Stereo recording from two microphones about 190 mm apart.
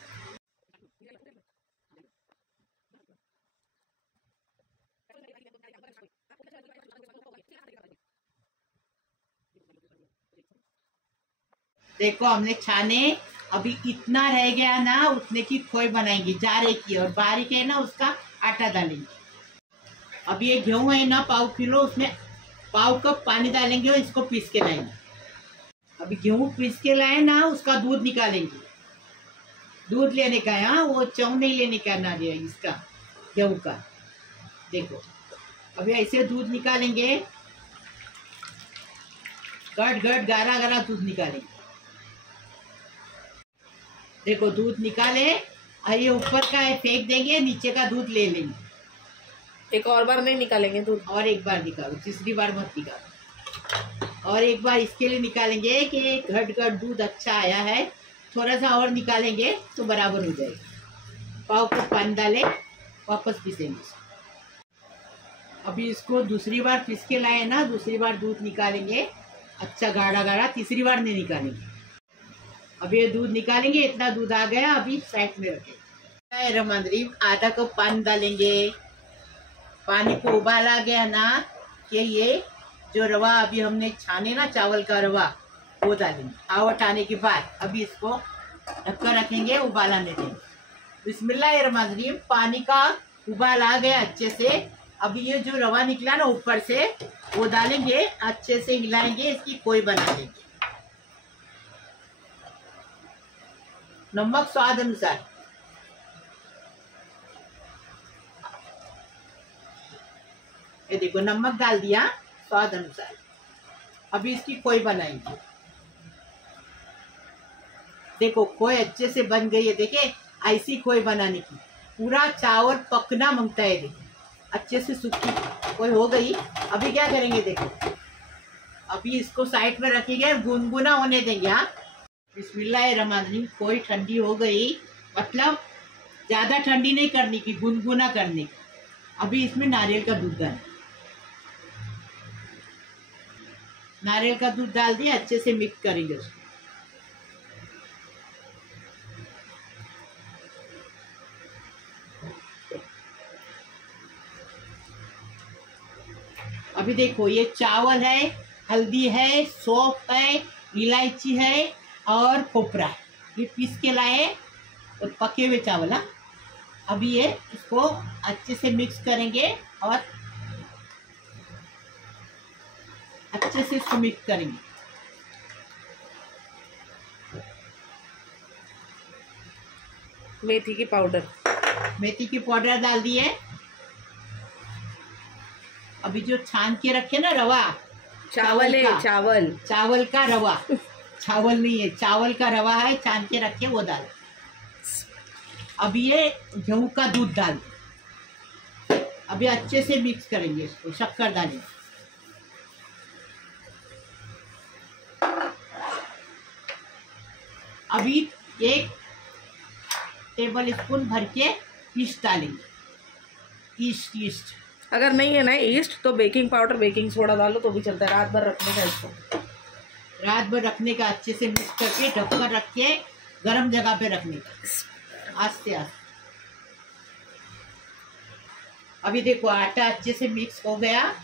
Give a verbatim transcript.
देखो हमने छाने अभी इतना रह गया ना, उतने की खोई बनाएंगे जारे की, और बारीक है ना उसका आटा डालेंगे। अब ये गेहूँ है ना पाव किलो, उसमें पाव कप पानी डालेंगे और इसको पीस के लाएंगे। अभी गेहूँ पीस के लाए ना, उसका दूध निकालेंगे। दूध लेने का है, हाँ वो चौ नहीं लेने का ना दिया इसका गेहूँ का। देखो अभी ऐसे दूध निकालेंगे, गट गट गारा गारा दूध निकालेंगे। देखो दूध निकाले, और ये ऊपर का है फेंक देंगे, नीचे का दूध ले लेंगे। एक और बार नहीं निकालेंगे दूध? और एक बार निकालो, तीसरी बार मत निकालो। और एक बार इसके लिए निकालेंगे कि घट घट दूध अच्छा आया है, थोड़ा सा और निकालेंगे तो बराबर हो जाएगा। पाव को पानी डाले, वापस पीसेंगे। अभी इसको दूसरी बार पीस के लाए ना, दूसरी बार दूध निकालेंगे अच्छा गाढ़ा गाढ़ा, तीसरी बार नहीं निकालेंगे। अब ये दूध निकालेंगे, इतना दूध आ गया, अभी साइड में रखेंगे। रहमान रहीम, आधा कप पानी डालेंगे। पानी को उबाल आ गया ना कि ये जो रवा अभी हमने छाने ना चावल का रवा, वो डालेंगे। आवट आने के बाद अभी इसको ढककर रखेंगे, उबाल आने देंगे। बिस्मिल्लाह रहीम, पानी का उबाल आ गया अच्छे से। अभी ये जो रवा निकला ना ऊपर से, वो डालेंगे, अच्छे से हिलाएंगे, इसकी खोई बना देंगे। नमक स्वाद अनुसार। ये देखो नमक डाल दिया स्वाद अनुसार। अभी इसकी खोई बनाएंगे। देखो खोई अच्छे से बन गई है, देखिए ऐसी खोई बनाने की। पूरा चावल पकना मांगता है, देखो अच्छे से सूखी खोई हो गई। अभी क्या करेंगे देखो, अभी इसको साइड में रखेंगे, गुनगुना होने देंगे। हाँ बिस्मिल्लाहिर्रहमानिर्रहीम, खोई ठंडी हो गई, मतलब ज़्यादा ठंडी नहीं करने की, गुनगुना करने की। अभी इसमें नारियल का दूध डालें। नारियल का दूध डाल दिया, अच्छे से मिक्स करेंगे उसको। अभी देखो ये चावल है, हल्दी है, सौंफ है, इलायची है और खोपरा है, ये पीस के लाए और पके हुए चावल। है अभी ये इसको अच्छे से मिक्स करेंगे और अच्छे से इसको मिक्स करेंगे। मेथी की पाउडर मेथी की पाउडर डाल दिए। अभी जो छान के रखे ना रवा, चावल है, चावल चावल का रवा, चावल नहीं है, चावल का रवा है, छान के रखे वो डाल। अभी ये गेहूं का दूध डाल, अभी अच्छे से मिक्स करेंगे इसको। शक्कर डालेंगे, अभी एक टेबल स्पून भर के ईस्ट डालेंगे। ईस्ट ईस्ट अगर नहीं है ना ईस्ट तो बेकिंग पाउडर बेकिंग सोडा डालो तो भी चलता है। रात भर रखने का, इसको रात भर रखने का, अच्छे से मिक्स करके ढककर रख के गर्म जगह पे रखने का, आस्ते आस्ते। अभी देखो आटा अच्छे से मिक्स हो गया।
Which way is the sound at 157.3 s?
35° right (ahead or behind).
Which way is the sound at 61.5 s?
40° right (ahead or behind).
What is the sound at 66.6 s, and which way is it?
Speech, 45° right (ahead or behind).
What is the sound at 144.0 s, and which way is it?
Speech, 35° right (ahead or behind).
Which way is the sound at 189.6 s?
30° right (ahead or behind).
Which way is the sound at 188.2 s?
60° left (ahead or behind).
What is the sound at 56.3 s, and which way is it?
A woman's voice, 40° right (ahead or behind).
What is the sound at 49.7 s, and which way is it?
A woman's voice, 55° left (ahead or behind).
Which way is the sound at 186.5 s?
35° right (ahead or behind).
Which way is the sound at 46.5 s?
40° right (ahead or behind).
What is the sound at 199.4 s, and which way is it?
Speech, 35° right (ahead or behind).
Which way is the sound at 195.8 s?
30° right (ahead or behind).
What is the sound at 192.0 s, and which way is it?
Speech, 30° right (ahead or behind).